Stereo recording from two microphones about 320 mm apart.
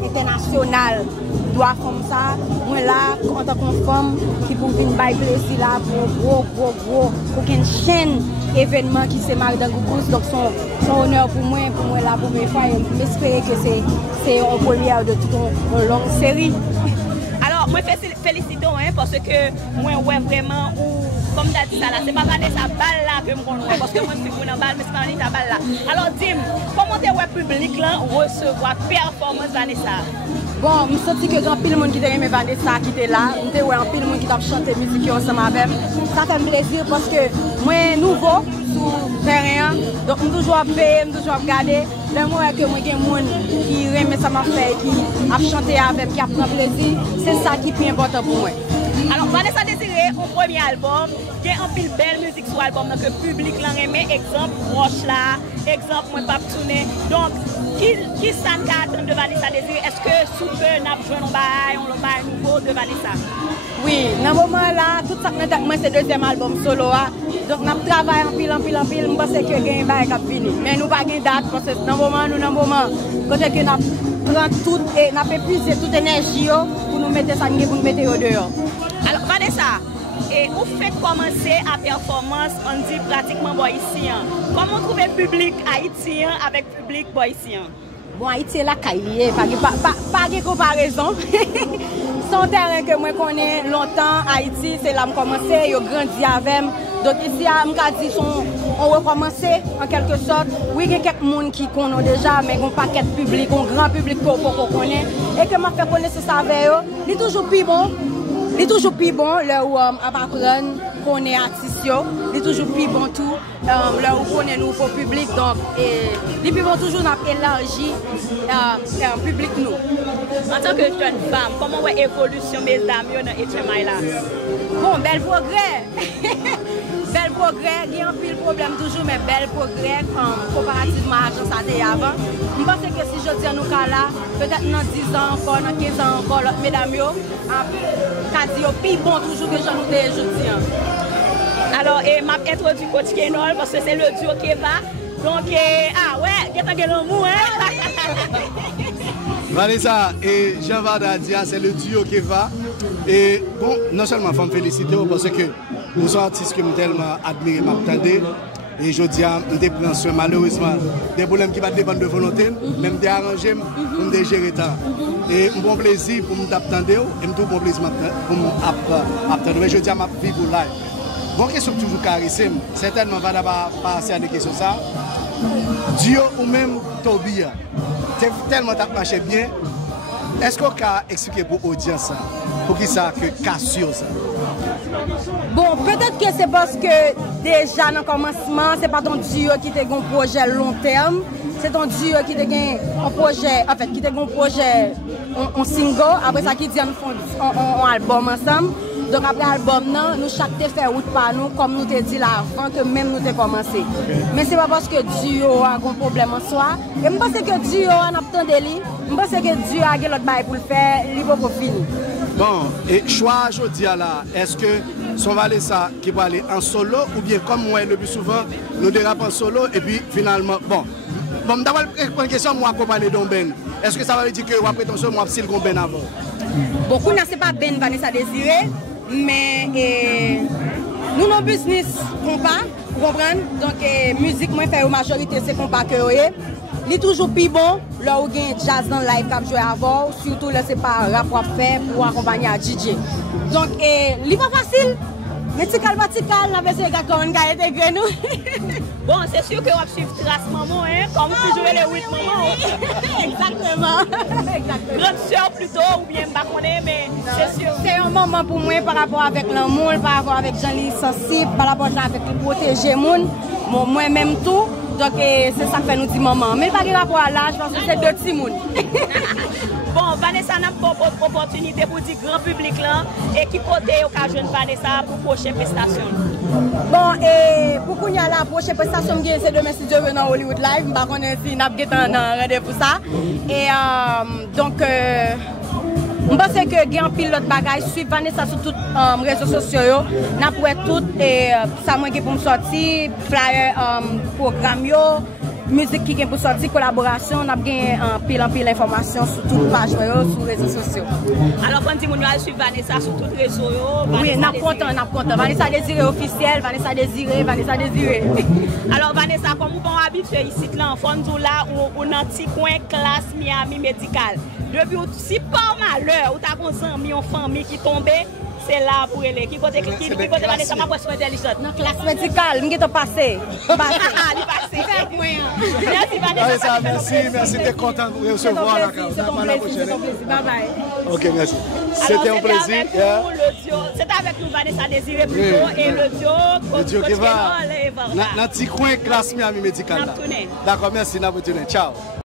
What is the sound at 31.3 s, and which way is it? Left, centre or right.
A woman's voice, centre.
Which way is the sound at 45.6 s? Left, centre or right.
Centre.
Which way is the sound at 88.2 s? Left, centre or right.
Centre.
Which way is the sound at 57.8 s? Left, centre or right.
Right.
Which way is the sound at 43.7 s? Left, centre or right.
Centre.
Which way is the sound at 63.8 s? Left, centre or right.
Centre.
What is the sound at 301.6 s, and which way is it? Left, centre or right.
Speech, right.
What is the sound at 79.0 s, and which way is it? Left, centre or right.
Music, right.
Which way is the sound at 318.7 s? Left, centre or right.
Right.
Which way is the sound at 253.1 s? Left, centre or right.
Centre.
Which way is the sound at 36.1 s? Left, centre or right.
Centre.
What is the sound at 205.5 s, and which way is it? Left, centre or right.
Speech, centre.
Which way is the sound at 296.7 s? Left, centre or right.
Centre.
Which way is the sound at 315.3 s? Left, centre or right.
Right.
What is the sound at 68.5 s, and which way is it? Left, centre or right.
Speech, centre.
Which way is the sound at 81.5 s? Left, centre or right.
Right.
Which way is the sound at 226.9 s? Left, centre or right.
Left.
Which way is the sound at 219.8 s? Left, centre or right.
Left.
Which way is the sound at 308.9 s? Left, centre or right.
Right.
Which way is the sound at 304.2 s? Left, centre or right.
Centre.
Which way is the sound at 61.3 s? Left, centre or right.
Right.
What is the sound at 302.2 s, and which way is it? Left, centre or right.
Speech, right.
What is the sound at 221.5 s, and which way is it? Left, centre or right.
Speech, left.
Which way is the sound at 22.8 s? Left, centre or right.
Right.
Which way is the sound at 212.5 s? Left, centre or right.
Left.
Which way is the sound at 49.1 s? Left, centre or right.
Right.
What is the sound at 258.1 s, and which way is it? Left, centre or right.
Speech, centre.